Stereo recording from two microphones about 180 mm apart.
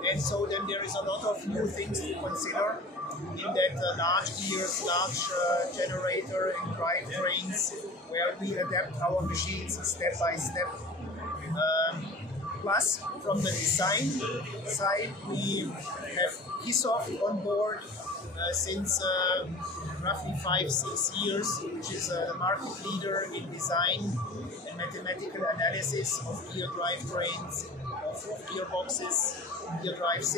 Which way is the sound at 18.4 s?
20° left (ahead or behind).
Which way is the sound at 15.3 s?
20° left (ahead or behind).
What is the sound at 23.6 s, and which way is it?
Speech, 25° left (ahead or behind).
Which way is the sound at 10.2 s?
15° left (ahead or behind).